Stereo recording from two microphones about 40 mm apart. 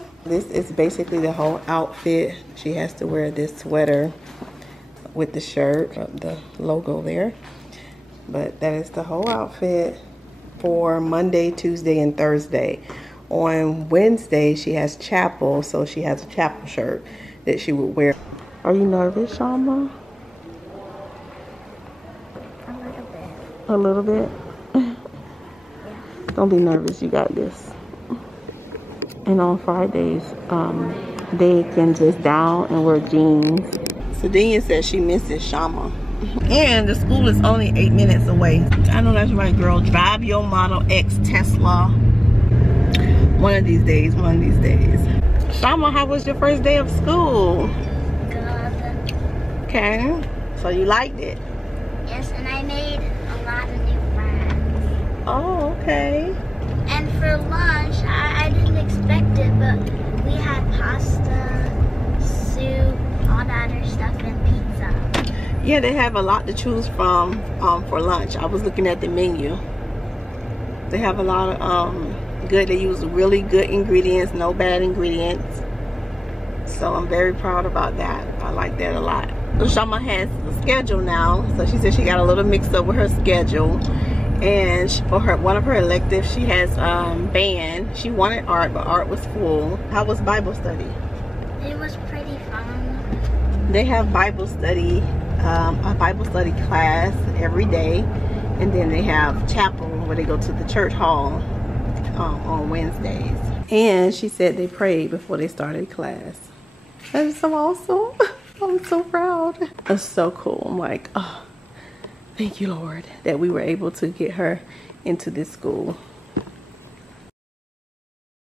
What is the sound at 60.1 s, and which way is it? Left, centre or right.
Vehicle, centre.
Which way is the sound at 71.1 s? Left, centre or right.
Left.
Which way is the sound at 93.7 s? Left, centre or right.
Left.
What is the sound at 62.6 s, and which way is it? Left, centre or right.
Music, centre.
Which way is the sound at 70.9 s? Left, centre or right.
Left.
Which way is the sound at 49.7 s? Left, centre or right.
Left.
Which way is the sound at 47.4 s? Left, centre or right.
Centre.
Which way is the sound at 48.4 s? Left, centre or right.
Centre.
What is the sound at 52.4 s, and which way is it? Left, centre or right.
Speech, centre.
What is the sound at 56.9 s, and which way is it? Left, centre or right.
Speech, centre.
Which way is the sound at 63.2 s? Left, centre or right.
Centre.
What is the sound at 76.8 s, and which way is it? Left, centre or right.
Speech, left.